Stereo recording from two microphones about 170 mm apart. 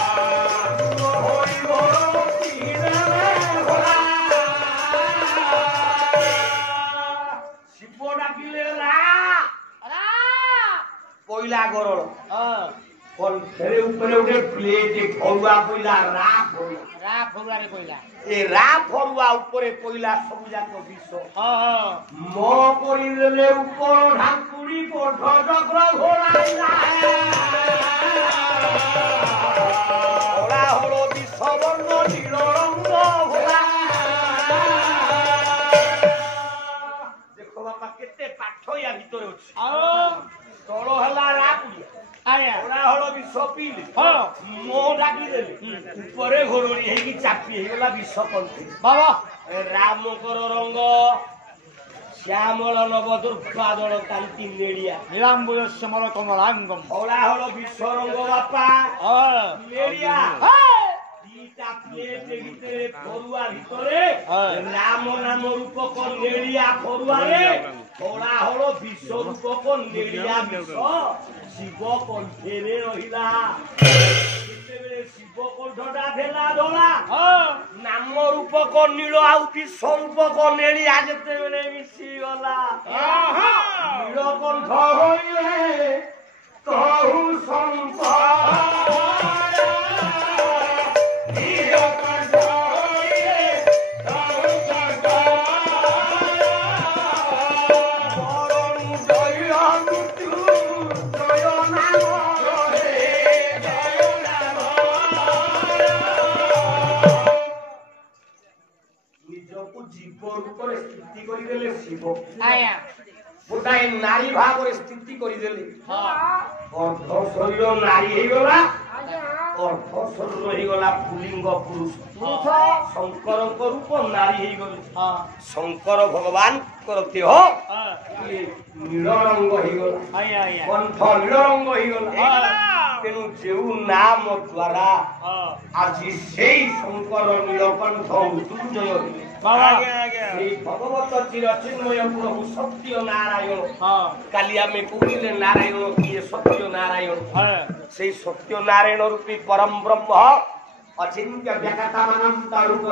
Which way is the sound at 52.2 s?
30° right (ahead or behind).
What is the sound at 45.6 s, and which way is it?
A man's voice, 25° right (ahead or behind).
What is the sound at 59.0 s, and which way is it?
A man's voice, 30° right (ahead or behind).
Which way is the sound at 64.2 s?
30° right (ahead or behind).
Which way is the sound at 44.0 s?
25° right (ahead or behind).